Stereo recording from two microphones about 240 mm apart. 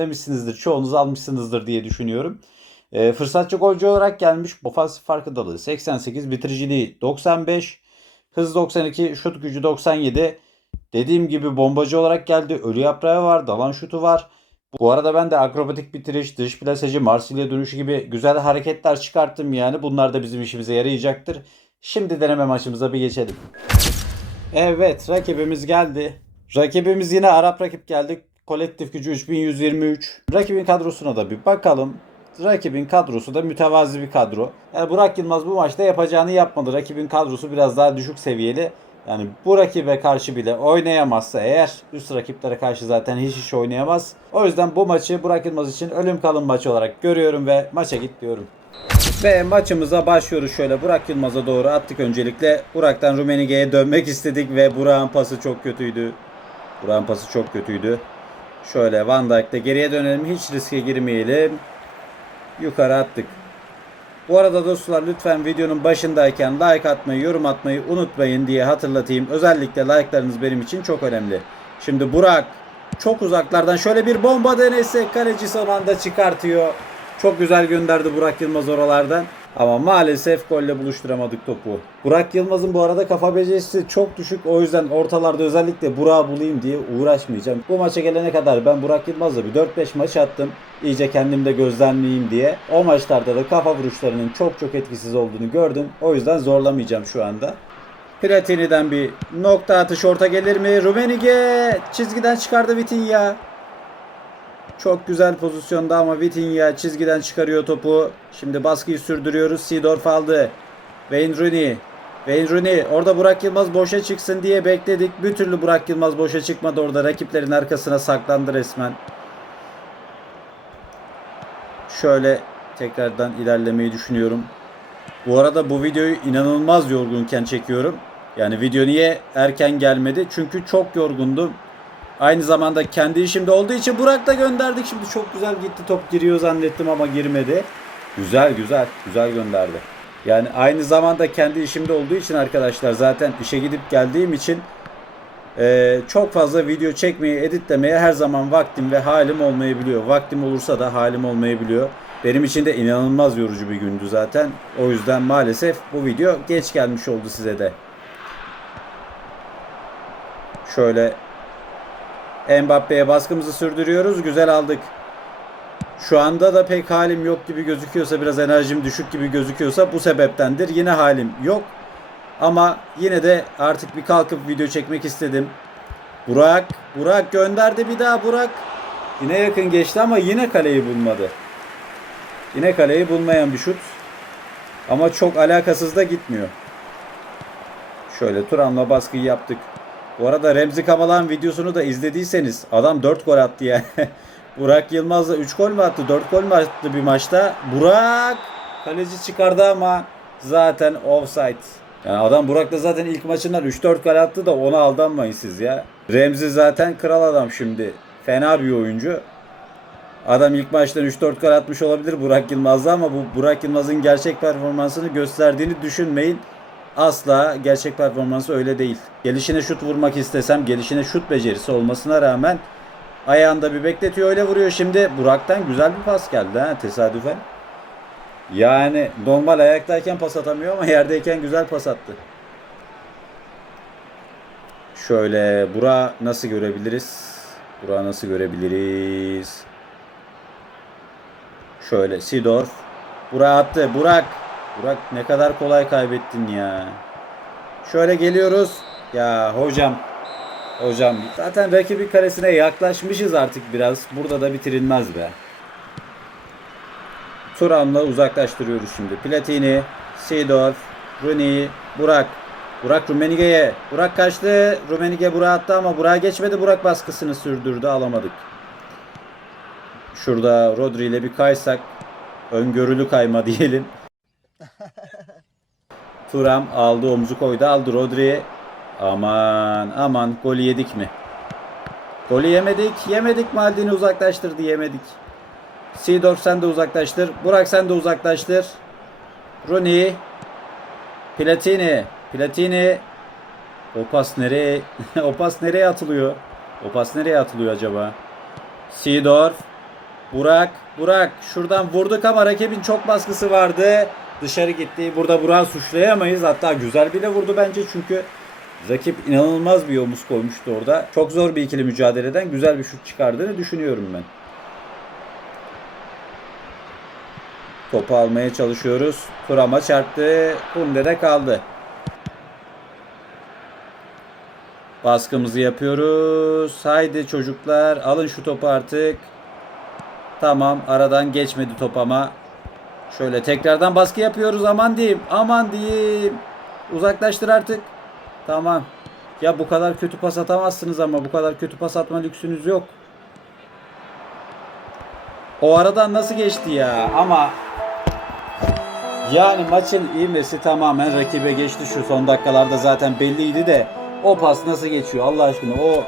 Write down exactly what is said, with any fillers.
demişsinizdir. Çoğunuz almışsınızdır diye düşünüyorum. E, fırsatçı golcü olarak gelmiş. Ofansif farkındalığı seksen sekiz, bitiriciliği doksan beş, hız doksan iki, şut gücü doksan yedi. Dediğim gibi bombacı olarak geldi. Ölü yaprağı var, dalan şutu var. Bu arada ben de akrobatik bitiriş, dış plasajı, Marsilya dönüşü gibi güzel hareketler çıkarttım yani. Bunlar da bizim işimize yarayacaktır. Şimdi deneme maçımıza bir geçelim. Evet, rakibimiz geldi. Rakibimiz yine Arap rakip geldi. Kolektif gücü üç bin yüz yirmi üç. Rakibin kadrosuna da bir bakalım. Rakibin kadrosu da mütevazi bir kadro. Yani Burak Yılmaz bu maçta yapacağını yapmadı. Rakibin kadrosu biraz daha düşük seviyeli. Yani bu rakibe karşı bile oynayamazsa eğer, üst rakiplere karşı zaten hiç iş oynayamaz. O yüzden bu maçı Burak Yılmaz için ölüm kalım maçı olarak görüyorum ve maça git diyorum. Ve maçımıza başlıyoruz şöyle. Burak Yılmaz'a doğru attık öncelikle. Burak'tan Rummenigge'ye dönmek istedik ve Burak'ın pası çok kötüydü. Burak'ın pası çok kötüydü. Şöyle Van Dijk'te geriye dönelim. Hiç riske girmeyelim. Yukarı attık. Bu arada dostlar lütfen videonun başındayken like atmayı, yorum atmayı unutmayın diye hatırlatayım. Özellikle like'larınız benim için çok önemli. Şimdi Burak çok uzaklardan şöyle bir bomba denese kaleci son anda çıkartıyor. Çok güzel gönderdi Burak Yılmaz oralardan. Ama maalesef golle buluşturamadık topu. Burak Yılmaz'ın bu arada kafa becerisi çok düşük. O yüzden ortalarda özellikle Burak'ı bulayım diye uğraşmayacağım. Bu maça gelene kadar ben Burak Yılmaz'la bir dört beş maç attım. İyice kendimde gözlemleyeyim diye. O maçlarda da kafa vuruşlarının çok çok etkisiz olduğunu gördüm. O yüzden zorlamayacağım şu anda. Platini'den bir nokta atış, orta gelir mi? Rummenigge çizgiden çıkardı Vitinha. Çok güzel pozisyonda ama Vitinha çizgiden çıkarıyor topu. Şimdi baskıyı sürdürüyoruz. Seedorf aldı. Wayne Rooney. Wayne Rooney. Orada Burak Yılmaz boşa çıksın diye bekledik. Bir türlü Burak Yılmaz boşa çıkmadı orada. Rakiplerin arkasına saklandı resmen. Şöyle tekrardan ilerlemeyi düşünüyorum. Bu arada bu videoyu inanılmaz yorgunken çekiyorum. Yani video niye erken gelmedi? Çünkü çok yorgundum. Aynı zamanda kendi işimde olduğu için Burak'la gönderdik. Şimdi çok güzel gitti. Top giriyor zannettim ama girmedi. Güzel güzel. Güzel gönderdi. Yani aynı zamanda kendi işimde olduğu için arkadaşlar, zaten işe gidip geldiğim için e, çok fazla video çekmeye, editlemeye her zaman vaktim ve halim olmayabiliyor. Vaktim olursa da halim olmayabiliyor. Benim için de inanılmaz yorucu bir gündü zaten. O yüzden maalesef bu video geç gelmiş oldu size de. Şöyle Mbappe'ye baskımızı sürdürüyoruz. Güzel aldık. Şu anda da pek halim yok gibi gözüküyorsa, biraz enerjim düşük gibi gözüküyorsa bu sebeptendir. Yine halim yok. Ama yine de artık bir kalkıp video çekmek istedim. Burak. Burak gönderdi bir daha Burak. Yine yakın geçti ama yine kaleyi bulmadı. Yine kaleyi bulmayan bir şut. Ama çok alakasız da gitmiyor. Şöyle Thuram'la baskıyı yaptık. Bu arada Remzi Kamalak'ın videosunu da izlediyseniz adam dört gol attı ya. Burak Yılmaz da üç gol mü attı? dört gol mü attı bir maçta? Burak kaleci çıkardı ama zaten offside. Yani adam Burak da zaten ilk maçından üç dört gol attı da ona aldanmayın siz ya. Remzi zaten kral adam şimdi. Fena bir oyuncu. Adam ilk maçtan üç dört gol atmış olabilir Burak Yılmaz'da ama bu Burak Yılmaz'ın gerçek performansını gösterdiğini düşünmeyin. Asla gerçek performansı öyle değil. Gelişine şut vurmak istesem gelişine şut becerisi olmasına rağmen ayağında bir bekletiyor, öyle vuruyor. Şimdi Burak'tan güzel bir pas geldi ha, tesadüfen. Yani normal ayaktayken pas atamıyor ama yerdeyken güzel pas attı. Şöyle Burak'ı nasıl görebiliriz? Burak'ı nasıl görebiliriz? Şöyle Seedorf. Burak attı. Burak. Burak ne kadar kolay kaybettin ya. Şöyle geliyoruz. Ya hocam. Hocam zaten rakibin kalesine yaklaşmışız artık biraz. Burada da bitirilmez be. Thuram'la uzaklaştırıyoruz şimdi. Platini, Seedorf, Rooney, Burak. Burak Rummenigge'ye. Burak kaçtı. Rummenigge Burak'a attı ama Burak'a geçmedi. Burak baskısını sürdürdü. Alamadık. Şurada Rodri ile bir kaysak. Öngörülü kayma diyelim. Thuram aldı, omzu koydu, aldı Rodri'ye. Aman aman, golü yedik mi? Golü yemedik. Yemedik. Maldini uzaklaştırdı. Yemedik. Seedorf sen de uzaklaştır. Burak sen de uzaklaştır. Rooney. Platini. Platini. O pas nereye? O pas nereye atılıyor? O pas nereye atılıyor acaba? Seedorf. Burak. Burak. Şuradan vurduk ama rakibin çok baskısı vardı. Dışarı gitti. Burada Burak'ı suçlayamayız. Hatta güzel bile vurdu bence çünkü rakip inanılmaz bir omuz koymuştu orada. Çok zor bir ikili mücadeleden güzel bir şut çıkardığını düşünüyorum ben. Topu almaya çalışıyoruz. Thuram'a çarptı. Kunde'de kaldı. Baskımızı yapıyoruz. Haydi çocuklar. Alın şu topu artık. Tamam. Aradan geçmedi top ama. Şöyle tekrardan baskı yapıyoruz. Aman diyeyim. Aman diyeyim. Uzaklaştır artık. Tamam. Ya bu kadar kötü pas atamazsınız ama bu kadar kötü pas atma lüksünüz yok. O aradan nasıl geçti ya? Ama yani maçın ivmesi tamamen rakibe geçti şu son dakikalarda, zaten belliydi de o pas nasıl geçiyor Allah aşkına? O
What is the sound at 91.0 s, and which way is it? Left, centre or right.
Speech, centre.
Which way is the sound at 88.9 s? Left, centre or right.
Centre.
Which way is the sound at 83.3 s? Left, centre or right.
Centre.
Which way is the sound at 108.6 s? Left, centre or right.
Centre.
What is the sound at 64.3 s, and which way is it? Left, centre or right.
A man's voice, centre.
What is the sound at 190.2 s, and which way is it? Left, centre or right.
Speech, centre.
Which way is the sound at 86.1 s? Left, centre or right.
Centre.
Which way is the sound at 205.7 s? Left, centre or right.
Centre.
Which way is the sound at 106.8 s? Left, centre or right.
Centre.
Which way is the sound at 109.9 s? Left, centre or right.
Centre.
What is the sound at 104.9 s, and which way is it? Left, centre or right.
A man's voice, centre.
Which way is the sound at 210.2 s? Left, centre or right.
Centre.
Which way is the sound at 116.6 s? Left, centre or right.
Centre.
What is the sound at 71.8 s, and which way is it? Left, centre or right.
Speech, centre.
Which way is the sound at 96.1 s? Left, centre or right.
Centre.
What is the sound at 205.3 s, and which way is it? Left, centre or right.
Speech, centre.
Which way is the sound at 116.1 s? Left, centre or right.
Centre.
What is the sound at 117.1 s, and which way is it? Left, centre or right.
Speech, centre.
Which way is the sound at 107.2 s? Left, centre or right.
Centre.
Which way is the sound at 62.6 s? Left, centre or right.
Centre.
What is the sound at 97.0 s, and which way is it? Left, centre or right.
A man's voice, centre.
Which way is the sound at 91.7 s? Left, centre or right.
Centre.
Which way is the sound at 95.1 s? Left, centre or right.
Centre.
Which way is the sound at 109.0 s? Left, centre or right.
Centre.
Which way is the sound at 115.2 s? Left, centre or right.
Centre.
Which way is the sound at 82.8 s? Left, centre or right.
Centre.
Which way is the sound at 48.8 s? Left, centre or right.
Centre.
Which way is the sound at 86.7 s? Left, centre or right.
Centre.